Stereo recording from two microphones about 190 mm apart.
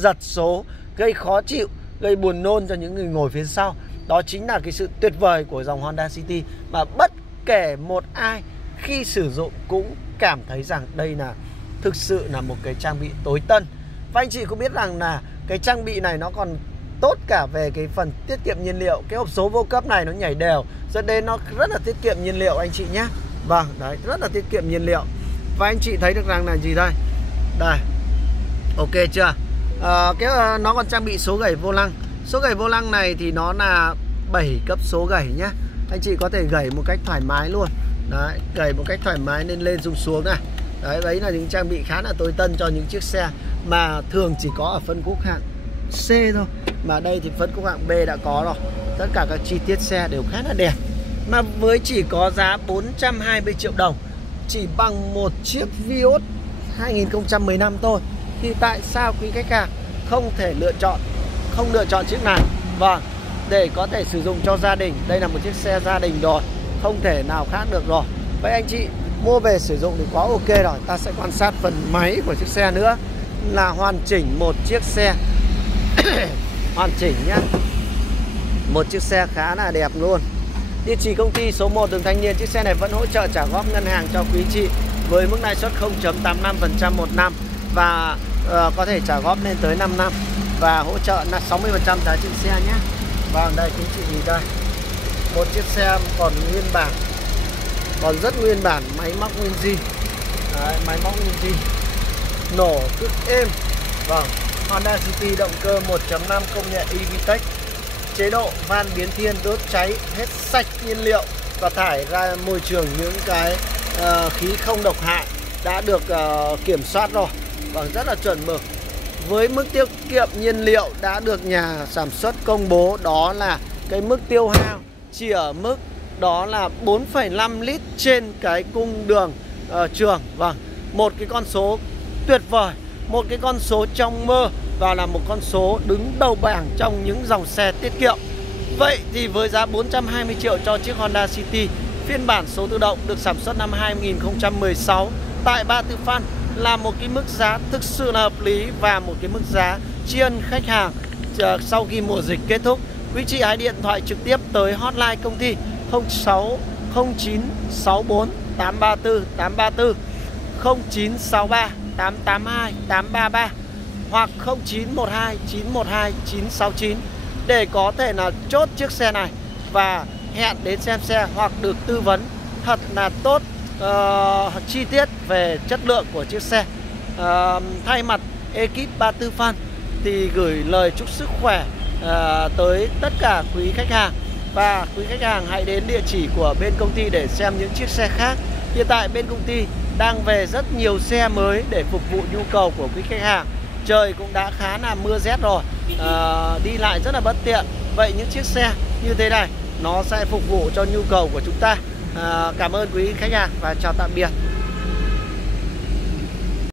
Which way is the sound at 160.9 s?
Centre (ahead or behind).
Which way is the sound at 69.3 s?
20° right (ahead or behind).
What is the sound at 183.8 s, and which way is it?
Speech, centre (ahead or behind).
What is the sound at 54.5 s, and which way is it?
Speech, 20° right (ahead or behind).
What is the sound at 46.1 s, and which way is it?
Speech, 60° right (ahead or behind).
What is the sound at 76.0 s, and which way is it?
Throat clearing, centre (ahead or behind).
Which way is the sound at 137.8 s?
Centre (ahead or behind).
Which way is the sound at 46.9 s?
45° right (ahead or behind).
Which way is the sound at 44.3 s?
25° right (ahead or behind).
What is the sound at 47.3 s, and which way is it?
Speech, 20° right (ahead or behind).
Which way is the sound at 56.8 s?
15° right (ahead or behind).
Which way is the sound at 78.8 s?
15° right (ahead or behind).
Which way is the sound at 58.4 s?
10° right (ahead or behind).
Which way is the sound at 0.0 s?
5° right (ahead or behind).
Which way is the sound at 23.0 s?
15° right (ahead or behind).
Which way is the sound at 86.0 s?
Centre (ahead or behind).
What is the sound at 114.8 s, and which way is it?
Speech, 5° left (ahead or behind).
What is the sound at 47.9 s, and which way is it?
Speech, 5° right (ahead or behind).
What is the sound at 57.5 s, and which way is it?
Speech, 30° right (ahead or behind).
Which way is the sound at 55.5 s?
40° right (ahead or behind).